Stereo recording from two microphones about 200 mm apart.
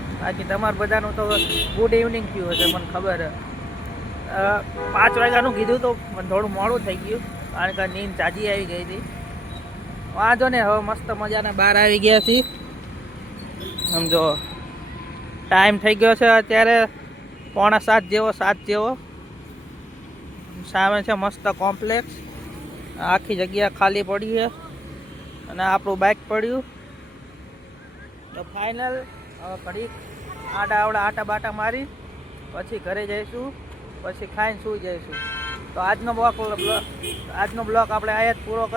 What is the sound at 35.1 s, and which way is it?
Car alarm, 10° left (ahead or behind).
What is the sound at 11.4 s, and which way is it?
Speech, 50° right (ahead or behind).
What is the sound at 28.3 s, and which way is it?
Speech, 35° right (ahead or behind).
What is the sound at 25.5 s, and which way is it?
Speech, centre (ahead or behind).